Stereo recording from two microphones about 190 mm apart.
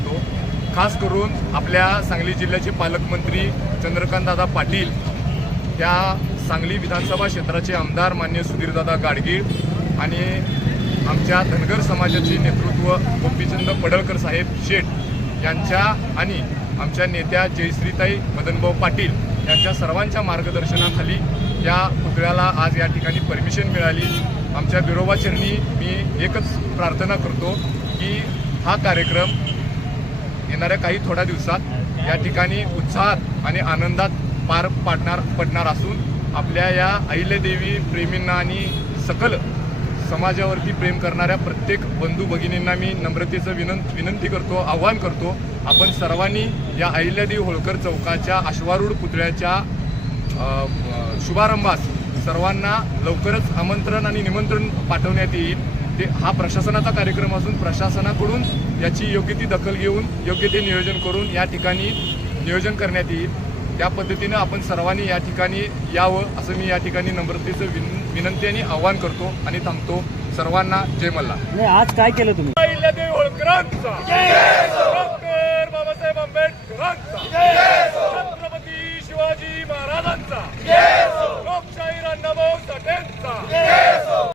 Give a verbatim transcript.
खास करून आपल्या सांगली जिल्ह्याचे पालकमंत्री चंद्रकांतदादा पाटील, त्या सांगली विधानसभा क्षेत्राचे आमदार मान्य सुधीरदादा गाडगीळ आणि आमच्या धनगर समाजाचे नेतृत्व गोपीचंद पडळकर साहेब शेठ यांच्या आणि आमच्या नेत्या जयश्रीताई मदनभाऊ पाटील यांच्या सर्वांच्या मार्गदर्शनाखाली या पुतळ्याला आज या ठिकाणी परमिशन मिळाली। आमच्या बिरोबाचरणी मी एकच प्रार्थना करतो की हा कार्यक्रम येणाऱ्या काही थोड्या दिवसात या ठिकाणी उत्साहात आणि आनंदात पार पाडणार पडणार असून आपल्या या अहिल्यादेवी प्रेमींना आणि सकल समाजावरती प्रेम करणाऱ्या प्रत्येक बंधू भगिनींना मी नम्रतेचं विनंती विनंती करतो, आवाहन करतो, आपण सर्वांनी या अहिल्यादेवी होळकर चौकाच्या अश्वारूढ पुतळ्याच्या शुभारंभास सर्वांना लवकरच आमंत्रण आणि निमंत्रण पाठवण्यात येईल। ते हा प्रशासनाचा कार्यक्रम असून प्रशासनाकडून याची योग्य ती दखल घेऊन योग्य ते नियोजन करून या ठिकाणी नियोजन करण्यात येईल। त्या पद्धतीनं आपण सर्वांनी या ठिकाणी यावं असं मी या ठिकाणी नम्रतेचं विन विनंती आणि आवाहन करतो आणि थांबतो। सर्वांना जय मल्हार। आज काय केलं तुम्ही? अहिल्यादेवी होळकरांचा जय, डॉक्टर बाबासाहेब आंबेडकरांचा जय, छत्रपती शिवाजी महाराजांचा जय, लोकशाही अण्णाभाऊ साठेंचा जय।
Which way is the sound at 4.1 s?
5° left (ahead or behind).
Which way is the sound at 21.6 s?
Centre (ahead or behind).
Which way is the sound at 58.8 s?
Centre (ahead or behind).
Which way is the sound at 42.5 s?
Centre (ahead or behind).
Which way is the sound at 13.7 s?
Centre (ahead or behind).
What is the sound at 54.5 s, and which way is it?
Speech, centre (ahead or behind).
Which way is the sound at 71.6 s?
45° right (ahead or behind).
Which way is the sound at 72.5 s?
5° right (ahead or behind).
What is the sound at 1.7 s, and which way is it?
Speech, 5° left (ahead or behind).